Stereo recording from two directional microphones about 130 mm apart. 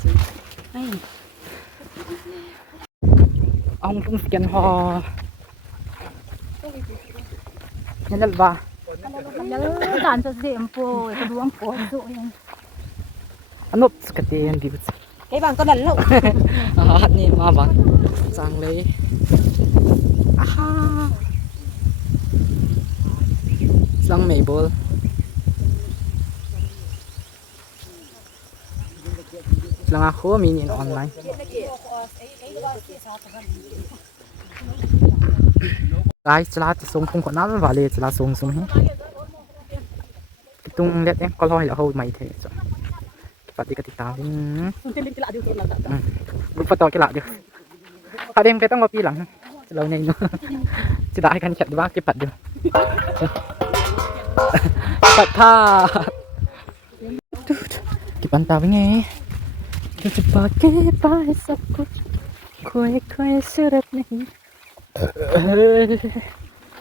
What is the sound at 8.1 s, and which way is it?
Speech, 20° right (ahead or behind).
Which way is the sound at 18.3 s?
30° right (ahead or behind).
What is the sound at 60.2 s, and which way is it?
Speech, 20° right (ahead or behind).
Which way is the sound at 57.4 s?
15° right (ahead or behind).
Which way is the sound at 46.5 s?
15° right (ahead or behind).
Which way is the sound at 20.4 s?
30° right (ahead or behind).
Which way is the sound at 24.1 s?
30° right (ahead or behind).